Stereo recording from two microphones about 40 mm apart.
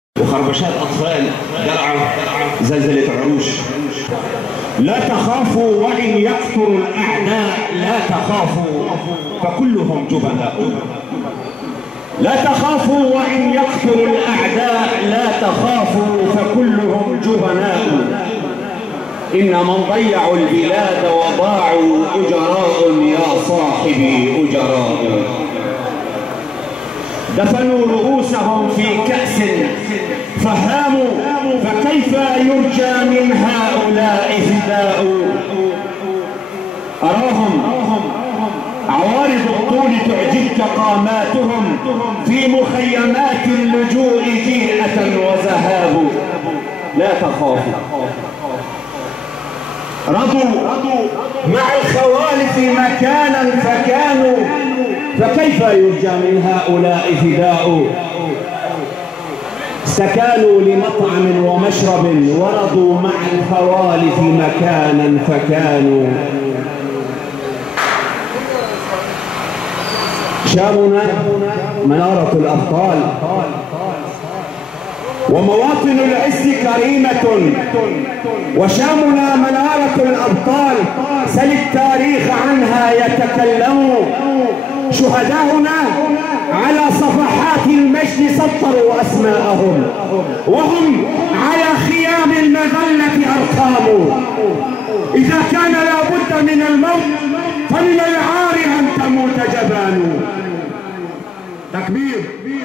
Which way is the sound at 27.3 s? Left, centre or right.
Right.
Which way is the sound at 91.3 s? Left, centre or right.
Centre.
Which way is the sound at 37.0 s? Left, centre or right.
Right.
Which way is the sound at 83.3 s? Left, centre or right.
Centre.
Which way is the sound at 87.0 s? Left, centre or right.
Right.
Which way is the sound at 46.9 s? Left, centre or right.
Centre.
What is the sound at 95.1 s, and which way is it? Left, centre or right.
A man's voice, right.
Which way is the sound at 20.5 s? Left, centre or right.
Right.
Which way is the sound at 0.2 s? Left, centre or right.
Right.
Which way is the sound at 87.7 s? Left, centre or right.
Centre.